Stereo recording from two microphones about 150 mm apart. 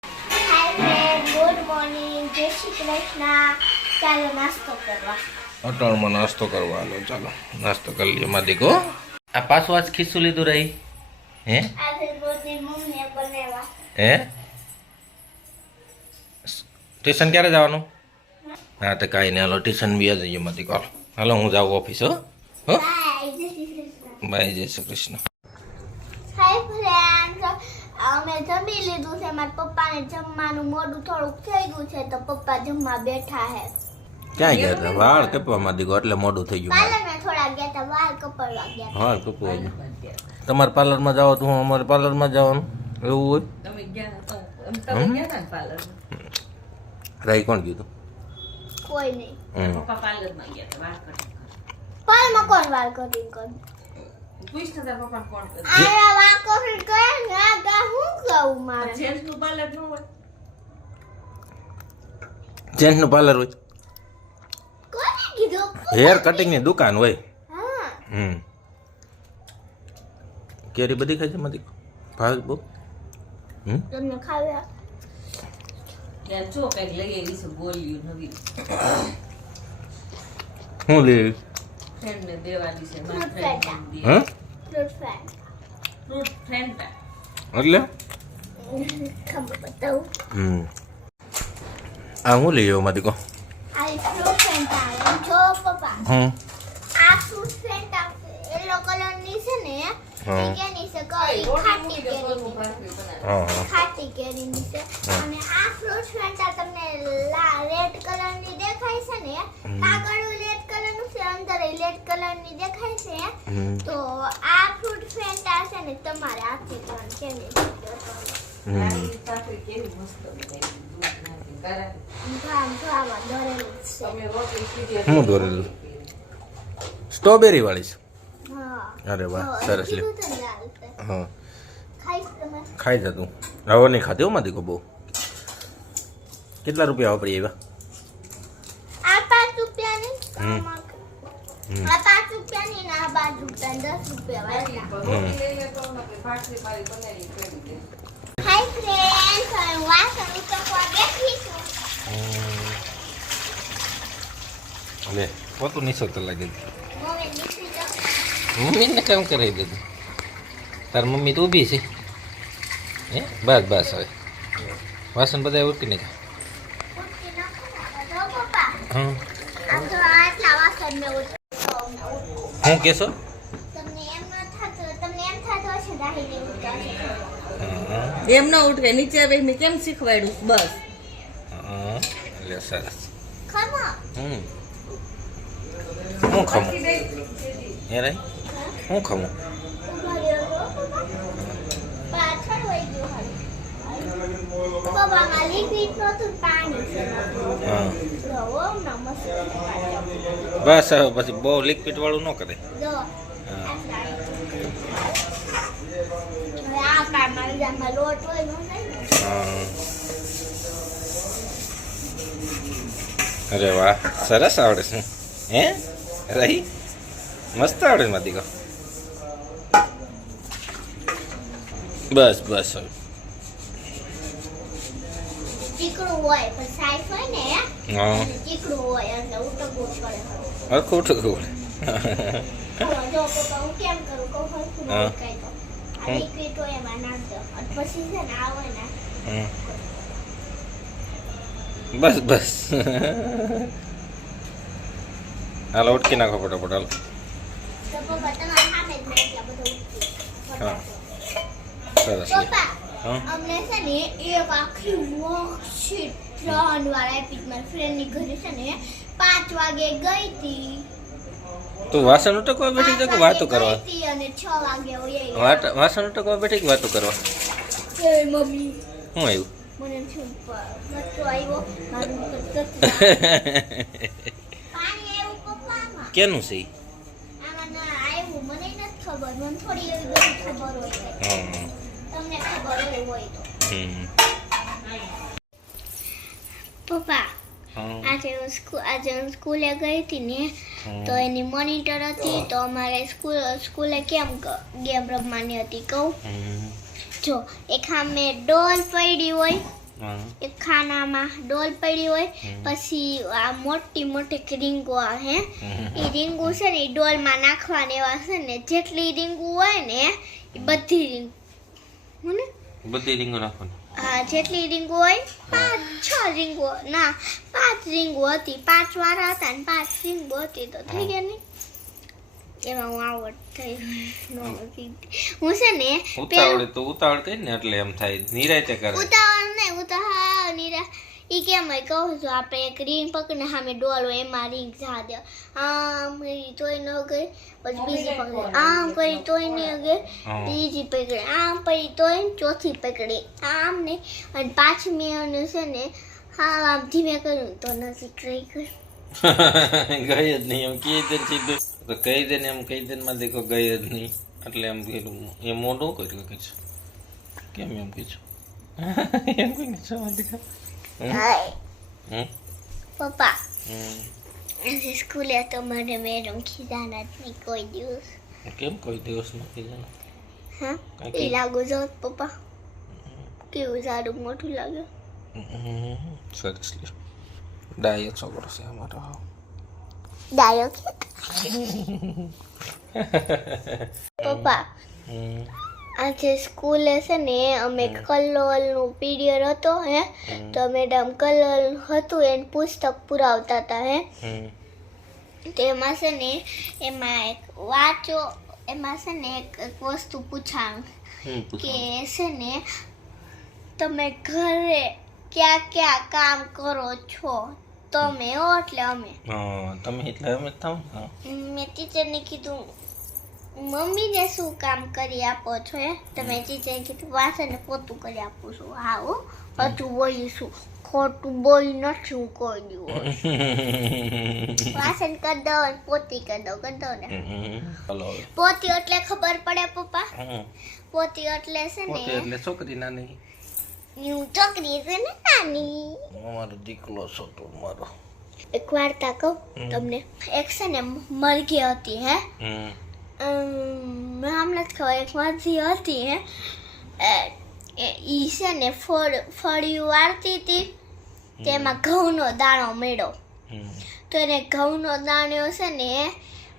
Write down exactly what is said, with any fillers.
અટાણમાં નાસ્તો કરવાનો. ચાલો નાસ્તો કરી લઈએ. માં દીકો આ પાછું આજ ખીસું લીધું રહી હે હે ટ્યુશન ક્યારે જવાનું? હા તો કાંઈ નહીં, હાલો ટ્યુશન બી જઈએ. માં દીકો હાલો હું જાઉં ઓફિસ. હો હો બાય, જય શ્રી કૃષ્ણ. હાય ફ્રેન્ડ્સ, અમે જમી લીધું છે. મારા પપ્પાને જમવાનું મોડું થોડુંક થઈ ગયું છે તો પપ્પા જમવા બેઠા હે. ક્યાં ગયા હતા? વાળ કપવામાં દીધો એટલે મોડું થઈ ગયું. પાર્લરમાં થોડા ગયા હતા, વાળ કપાવવા ગયા. વાળ કપાવવા ગયા. તમારે પાર્લરમાં જાવ તો હું અમારે પાર્લરમાં જવાનું એવું હોય? તમે ગયા તો તમે ગયા ને પાર્લરમાં? રાઈ કોણ કીધું? કોઈ નહીં. પપ્પા પાર્લરમાં ગયા હતા વાળ કટિંગ કરવા. પાર્લરમાં કોણ વાળ કટિંગ કરે? પૂછતા હતા પપ્પા કોણ કરે? આ વાળ કટિંગ કરે ના ગા હું કહું મારે. જેન્ટ્સ નું પાર્લર ન હોય? જેન્ટ્સ નું પાર્લર હોય? હેર કટિંગ ની દુકાન હોય. હમ કેરી બધી ખાઈ છે મતી ભાવ બહુ. હમ તમને ખાવ્યા યાર ચો પેક લઈ આવી છે ગોળીઓ નવી. હું લે ફ્રેન્ડ ને દેવાની છે મારા ફ્રેન્ડ. હ ફ્રૂટ ફ્રેન્ડ ફ્રૂટ ફ્રેન્ડ એટલે ખબર બતાવું. હમ આ હું લઈ આવ્યો મતી કો? આ ફ્રૂટ ફ્રેન્ડ આવે જો પપ્પા. હમ આ ફ્રૂટ ફ્રેન્ડ યલો કલર ની છે ને એ કેની છે કઈ ખાટી કેરી. હા હા ખાટી કેરી ની છે. અને આ ફ્રૂટ ફ્રેન્ડ તમને રેડ કલર ની દેખાય છે ને આગળ રેડ કલર નું છે અંદર રેડ કલર ની દેખાય છે. તો આ ફ્રૂટ ફ્રેન્ડ છે ને તમારે આથી પણ કેની છે. હમ આ સાથે કેવી મસ્ત દેખાય. હું દોરેલું સ્ટ્રોબેરી વાળી છે. અરે વાહ સરસ લે. હા ખાઈ જતું હવે નહીં ખાતી હો માંથી બહુ. કેટલા રૂપિયા વાપરી આવ્યા? આ પાંચ રૂપિયાની આ પાંચ રૂપિયાની ના પાંચ રૂપિયા દસ રૂપિયા વાળી. હાય ફ્રેન્ડ્સ, હું વાસણ ઉતરવા બેઠી છું. લે પોતું નીચે લાગે. મમ્મીને કામ કરાવી દીધું. તાર મમ્મી તો ઊભી છે. હે બસ બસ હવે વાસણ બધા ઉટકી નાખા. હું કેશો? એમ ના ઉઠે નીચે બેહીને કેમ શીખવાડ્યું? બસ હા લે સરસ. ખમો હમ હું ખમો એ રહી હું ખમો પાછળ વઈ ગયો હાલ. બાબા માલી પીટ નો તો પાણી છે. હા ઓ નમસ્તે. બસ હવે પછી બહુ લિક્વિડ વાળું ન કરે. જો હા આ પામાં જામાં લોટ હોય નો નહીં. હા અરે વાહ સરસ આવડે છે. હે રહી મસ્ત આવડે માથી કો. બસ બસ હવે ચીકણું હોય પણ સાઈઝ હોય ને હા ચીકણું હોય એટલે ઉટકો પડે. હરખું ઉટકો પડે. જો પપ્પા હું કેમ કરું કહું હરખું કઈ તો આ લિક્વિડ હોય એમાં નાખ દો પછી છે ને આવે ને બસ બસ હાલો ઉટકી નાખો ફટાફટ હાલો. હા સરસ. અમને છે ને એક આખી વર્કશીટ ત્રણ વાર આપી. મારી ફ્રેન્ડની ઘરે છે ને પાંચ વાગે ગઈ હતી. તું વાસણ ઉટકવા બેઠી છે કે વાતો કરવા? અને છ વાગે હોય. વાસણ ઉટકવા બેઠી કે વાતો કરવા? એ મમ્મી હું આવ્યું? મને છું બચ્ચો આવ્યો મારું કરત પાણી આવ્યું પપ્પામાં. કેનું છે? આમાં ના આવ્યું મને નથી ખબર. મને થોડી એવી બધી ખબર હોય છે. હા તમને ખબર હોય તો. હમ પપ્પા આજે હું સ્કૂલ આજે હું સ્કૂલે ગઈ હતી ને તો એની મોનિટર હતી. તો અમારે સ્કૂલ સ્કૂલે કેમ ગેમ રમવાની હતી કહું? જો એક સામે ડોલ પડી હોય, એક ખાનામાં ડોલ પડી હોય, પછી આ મોટી મોટી રીંગો હે એ રીંગુ છે ને એ ડોલમાં નાખવાની. એવા છે ને જેટલી રીંગુ હોય ને એ બધી રીંગ હું ને બધી રીંગો નાખવાની. હા જેટલી રીંગો હોય પાંચ છ રીંગો ના પાંચ રીંગો હતી. પાંચ વાળા હતા ને પાંચ રીંગો હતી તો થઈ ગયા ને. એમાં હું આવડ થઈ હું છે ને ઉતાવળ તો ઉતાવળ કરી ને એટલે એમ થાય નિરાયતે કરે. ઉતાવળ નહીં ઉતાવળ નિરા ઈ કેમ હોય કહું છું. આપણે એક રીંગ પકડીને સામે ડોલ હોય એમાં રીંગ જા દે આમ કરી તોય ન ગઈ. પછી બીજી પકડી આમ કરી તોય ન ગઈ. બીજી પકડી આમ પડી તોય ચોથી પકડી આમ ને અને પાંચમી અને છે ને હા આમ ધીમે કર્યું તો નજીક રહી ગઈ. ગઈ જ નહીં એમ કહી દે સીધું કહી દે ને એમ કહી દે માં દેખો ગઈ જ નહીં એટલે એમ કીધું એ મોઢું કર્યું કે છે કેમ એમ કીધું એમ કઈ છે દીકરા. પપ્પા આજે સ્કૂલે તો મને મેડમ ખીજાના જ નહીં કોઈ દિવસ. કેમ કોઈ દિવસ નથી ખીજાના? હા એ લાગુ જો પપ્પા કેવું સારું મોટું લાગે. સરસ ડાયો છોકરો છે અમારો. ડાયો પપ્પા આજે સ્કૂલે છે ને અમે કલરનું પીરિયડ હતો હે તો મેડમ કલર હતું એને પુસ્તક પુરાવતા હતા હે. તેમાં છે ને એમાં એક વાંચો એમાં છે ને એક વસ્તુ પૂછાયું કે છે ને તમે ઘરે ક્યાં ક્યાં કામ કરો છો? તમે હો એટલે અમે. હા તમે એટલે અમે થાવ. મેં ટીચરને કીધું મમ્મીને શું કામ કરી આપો છો? હે તમે ટીચરે કીધું વાસણને પોતું કરી આપું છું. હા હો હજુ બોલીશું ખોટું બોલી નથી હું કોઈ દિવસ. વાસણ કરી દઉં પોતી કરી દઉં કરી દઉં ને. પોતી એટલે ખબર પડે પપ્પા? પોતી એટલે છે ને એટલે છોકરી નાની હું છોકરી છે ને નાની. મારો દીકરો છો તું મારો. એક વાર્તા કહું તમને. એક છે ને મરઘી હતી હે નામ નથી ખબર. એક મરઘી હતી હે ઈ છે ને ફળ ફળિયું વાળતી હતી. તેમાં ઘઉંનો દાણો મળ્યો તો એને ઘઉંનો દાણો છે ને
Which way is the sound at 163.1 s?
20° right (ahead or behind).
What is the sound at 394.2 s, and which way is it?
Speech, centre (ahead or behind).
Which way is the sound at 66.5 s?
60° left (ahead or behind).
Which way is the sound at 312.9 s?
5° right (ahead or behind).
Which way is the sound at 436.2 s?
10° left (ahead or behind).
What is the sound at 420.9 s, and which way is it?
A child's voice, 15° left (ahead or behind).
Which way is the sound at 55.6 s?
15° right (ahead or behind).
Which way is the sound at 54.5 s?
55° left (ahead or behind).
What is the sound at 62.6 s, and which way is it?
Speech, 60° left (ahead or behind).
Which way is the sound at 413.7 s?
30° right (ahead or behind).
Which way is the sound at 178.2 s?
85° left.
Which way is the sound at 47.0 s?
25° left (ahead or behind).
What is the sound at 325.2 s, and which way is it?
Child singing, 20° right (ahead or behind).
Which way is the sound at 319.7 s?
20° right (ahead or behind).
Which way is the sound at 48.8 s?
40° left (ahead or behind).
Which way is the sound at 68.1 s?
60° left (ahead or behind).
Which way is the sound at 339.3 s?
25° right (ahead or behind).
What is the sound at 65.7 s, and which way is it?
Speech, 30° left (ahead or behind).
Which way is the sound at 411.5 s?
30° right (ahead or behind).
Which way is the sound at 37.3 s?
15° right (ahead or behind).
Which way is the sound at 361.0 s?
10° left (ahead or behind).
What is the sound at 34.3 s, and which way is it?
A man's voice, 20° left (ahead or behind).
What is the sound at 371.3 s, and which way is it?
Speech, 20° right (ahead or behind).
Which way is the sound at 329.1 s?
20° right (ahead or behind).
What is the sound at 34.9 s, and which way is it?
Speech, 45° left (ahead or behind).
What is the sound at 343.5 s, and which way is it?
Child singing, 25° right (ahead or behind).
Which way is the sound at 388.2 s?
5° left (ahead or behind).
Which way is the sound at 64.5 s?
60° left (ahead or behind).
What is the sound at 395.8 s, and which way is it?
Speech, 40° right (ahead or behind).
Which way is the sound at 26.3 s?
20° right (ahead or behind).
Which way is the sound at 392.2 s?
15° right (ahead or behind).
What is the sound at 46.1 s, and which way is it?
Scissors, 5° left (ahead or behind).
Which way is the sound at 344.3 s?
15° right (ahead or behind).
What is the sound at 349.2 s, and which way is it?
Speech, centre (ahead or behind).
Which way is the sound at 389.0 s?
15° right (ahead or behind).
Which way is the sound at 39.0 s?
45° left (ahead or behind).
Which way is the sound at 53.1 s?
30° left (ahead or behind).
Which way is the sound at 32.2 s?
15° right (ahead or behind).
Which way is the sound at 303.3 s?
20° right (ahead or behind).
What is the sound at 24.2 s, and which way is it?
A woman's voice, 10° right (ahead or behind).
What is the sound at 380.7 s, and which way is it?
A child's voice, 10° right (ahead or behind).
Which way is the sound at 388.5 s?
15° right (ahead or behind).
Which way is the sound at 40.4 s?
30° left (ahead or behind).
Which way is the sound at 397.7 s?
30° right (ahead or behind).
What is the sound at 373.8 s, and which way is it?
Speech, 20° right (ahead or behind).